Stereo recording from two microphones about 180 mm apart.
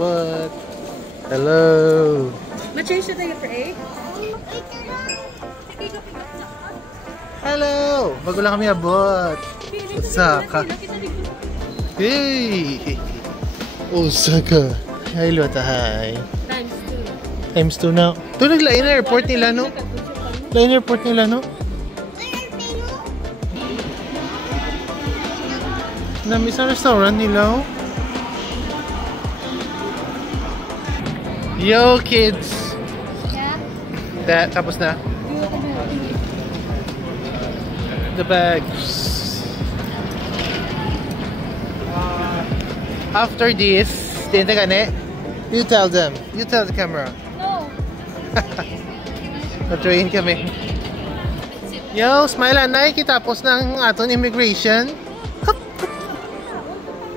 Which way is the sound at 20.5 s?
35° right (ahead or behind).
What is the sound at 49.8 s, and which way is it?
Speech, 15° right (ahead or behind).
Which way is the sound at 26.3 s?
30° right (ahead or behind).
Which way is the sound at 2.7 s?
85° right.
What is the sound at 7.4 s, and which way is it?
A man's voice, centre (ahead or behind).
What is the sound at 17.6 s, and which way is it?
Speech, 30° right (ahead or behind).